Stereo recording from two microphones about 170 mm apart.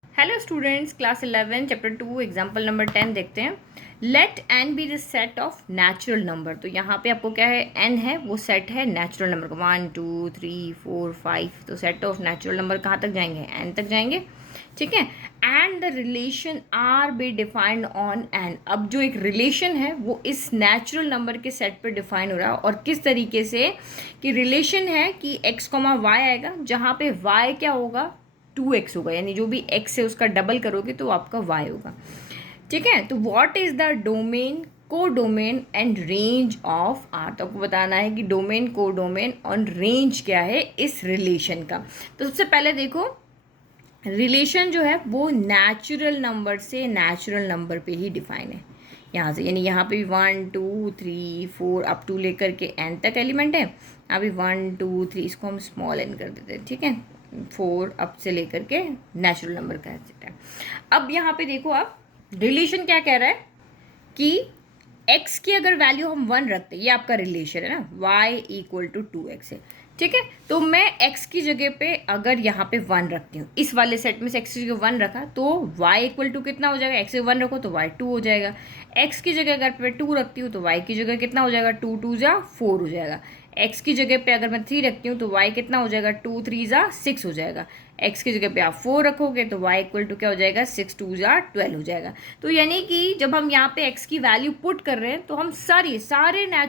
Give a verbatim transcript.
Hello students, class eleven chapter two example number ten देखते हैं। Late N be the set of natural number. तो यहाँ पे आपको क्या है, एन है वो सेट है नेचुरल नंबर का, one two three four five. तो सेट ऑफ नेचुरल नंबर कहाँ तक जाएंगे, एन तक जाएंगे, ठीक है। And the relation R be defined on an. अब जो एक रिलेशन है वो इस नेचुरल नंबर के सेट पर डिफाइन हो रहा है, और किस तरीके से कि रिलेशन है कि एक्स कॉमा वाई आएगा, जहाँ पे वाई क्या होगा, टू एक्स होगा, यानी जो भी एक्स है उसका डबल करोगे तो आपका वाई होगा, ठीक है। तो व्हाट इज़ द डोमेन, को domain and range of are. तो आपको बताना है कि डोमेन, को डोमेन और रेंज क्या है इस रिलेशन का। तो सबसे पहले देखो, रिलेशन जो है वो नेचुरल नंबर से नेचुरल नंबर पे ही डिफाइन है यहाँ से, यानी यहाँ पे भी one two three four up to लेकर के एन तक एलिमेंट है। अभी वन टू थ्री, इसको हम स्मॉल एन कर देते हैं, ठीक है। फोर अप से लेकर के नेचुरल नंबर का सेट है। अब यहाँ पे देखो आप, रिलेशन क्या कह रहा है कि x की अगर वैल्यू हम वन रखते हैं, ये आपका रिलेशन है ना, y equal to to x है, ठीक है। तो मैं x की जगह पे अगर यहाँ पे वन रखती हूँ, इस वाले सेट में से x की जगह वन रखा तो y इक्वल टू कितना हो जाएगा, x की वन रखो तो y टू हो जाएगा। x की जगह अगर मैं टू रखती हूँ तो y की जगह कितना हो जाएगा, टू टू जा फोर हो जाएगा। x की जगह पे अगर मैं थ्री रखती हूँ तो y कितना हो जाएगा, टू थ्री जा सिक्स हो जाएगा। x की जगह पे आप फोर रखोगे तो y इक्वल टू क्या हो जाएगा, सिक्स टू जा ट्वेल्व हो जाएगा। तो यानी कि जब हम यहाँ पे x की वैल्यू पुट कर रहे हैं तो हम सारे सारे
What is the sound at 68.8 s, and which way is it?
A woman's voice, 55° right (ahead or behind).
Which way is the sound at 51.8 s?
65° right (ahead or behind).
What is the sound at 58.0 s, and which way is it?
A woman's voice, 75° right (ahead or behind).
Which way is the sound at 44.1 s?
75° right (ahead or behind).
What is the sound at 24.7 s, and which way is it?
A woman's voice, 70° right (ahead or behind).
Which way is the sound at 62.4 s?
60° right (ahead or behind).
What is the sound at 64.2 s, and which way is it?
A woman's voice, 70° right (ahead or behind).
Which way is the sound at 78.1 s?
65° right (ahead or behind).